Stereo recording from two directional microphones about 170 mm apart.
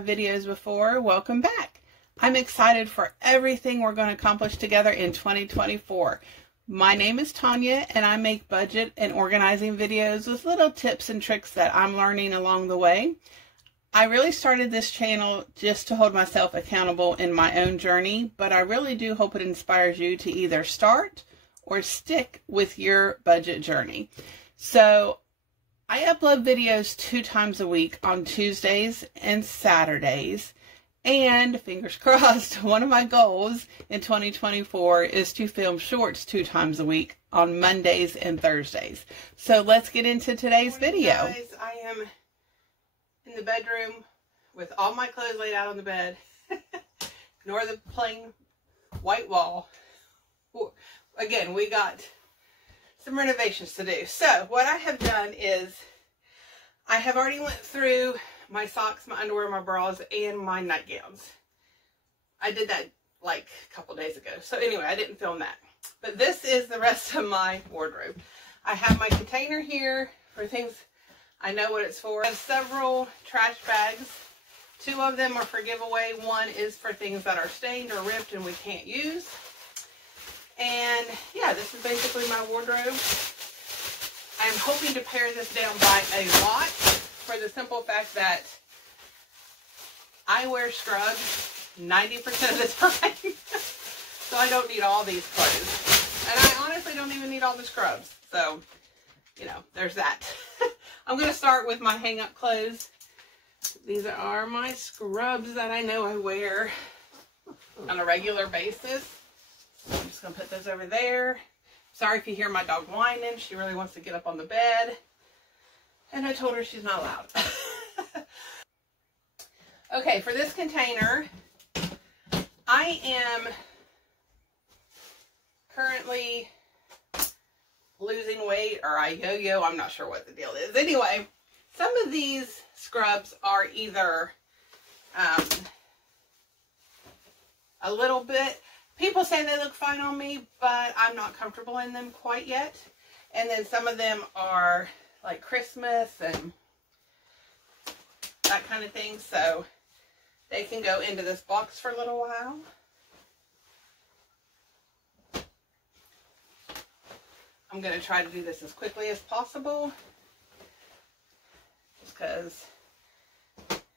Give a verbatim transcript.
videos before, welcome back. I'm excited for everything we're going to accomplish together in twenty twenty-four. My name is Tanya and I make budget and organizing videos with little tips and tricks that I'm learning along the way. I really started this channel just to hold myself accountable in my own journey, but I really do hope it inspires you to either start or stick with your budget journey. So I upload videos two times a week on Tuesdays and Saturdays, and fingers crossed, one of my goals in twenty twenty-four is to film shorts two times a week on Mondays and Thursdays. So let's get into today's video. Guys, I am in the bedroom with all my clothes laid out on the bed. Ignore the plain white wall. Again, we got some renovations to do. So what I have done is I have already went through my socks, my underwear, my bras, and my nightgowns. I did that like a couple days ago. So anyway, I didn't film that. But this is the rest of my wardrobe. I have my container here for things I know what it's for. I have several trash bags. Two of them are for giveaway. One is for things that are stained or ripped and we can't use. And yeah, this is basically my wardrobe. I'm hoping to pare this down by a lot for the simple fact that I wear scrubs ninety percent of the time. So I don't need all these clothes. And I honestly don't even need all the scrubs. So, you know, there's that. I'm going to start with my hang-up clothes. These are my scrubs that I know I wear on a regular basis. I'm just going to put those over there. Sorry if you hear my dog whining. She really wants to get up on the bed. And I told her she's not allowed. Okay, for this container, I am currently losing weight, or I yo-yo. I'm not sure what the deal is. Anyway, some of these scrubs are either um, a little bit... People say they look fine on me, but I'm not comfortable in them quite yet. And then some of them are like Christmas and that kind of thing. So they can go into this box for a little while. I'm going to try to do this as quickly as possible. Just because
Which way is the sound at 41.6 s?
5° right (ahead or behind).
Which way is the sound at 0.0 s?
55° right (ahead or behind).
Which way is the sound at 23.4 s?
55° right (ahead or behind).